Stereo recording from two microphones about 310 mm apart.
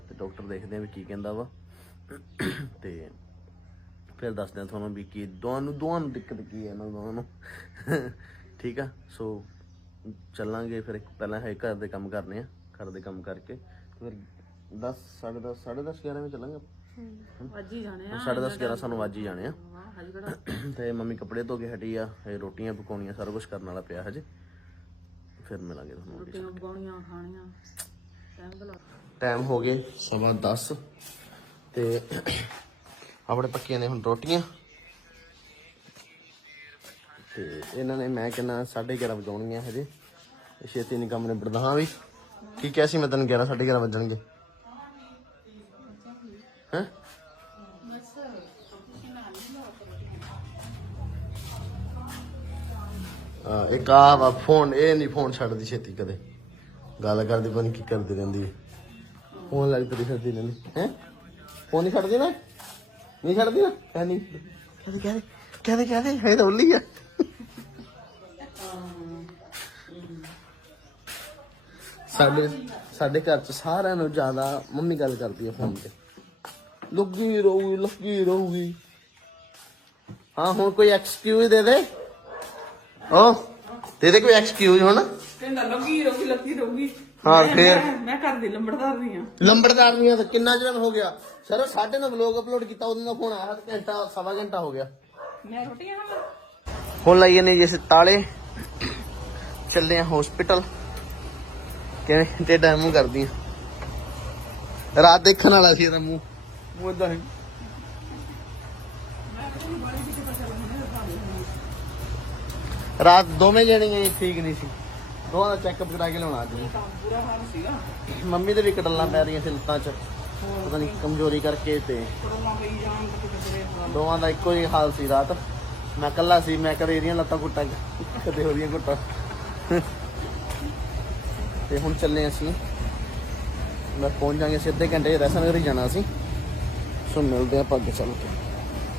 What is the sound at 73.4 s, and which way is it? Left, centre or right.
Speech, centre.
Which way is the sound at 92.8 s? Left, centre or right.
Centre.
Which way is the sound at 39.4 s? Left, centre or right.
Centre.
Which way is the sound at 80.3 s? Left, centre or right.
Centre.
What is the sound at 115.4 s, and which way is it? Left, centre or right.
A man's voice, centre.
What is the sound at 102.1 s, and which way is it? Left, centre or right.
A man's voice, centre.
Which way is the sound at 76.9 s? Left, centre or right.
Centre.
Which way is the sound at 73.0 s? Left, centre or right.
Centre.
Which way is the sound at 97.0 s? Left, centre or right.
Centre.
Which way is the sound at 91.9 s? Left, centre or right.
Centre.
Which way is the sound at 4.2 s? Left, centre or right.
Centre.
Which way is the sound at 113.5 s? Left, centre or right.
Left.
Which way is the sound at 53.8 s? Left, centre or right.
Centre.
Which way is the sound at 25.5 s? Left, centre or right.
Centre.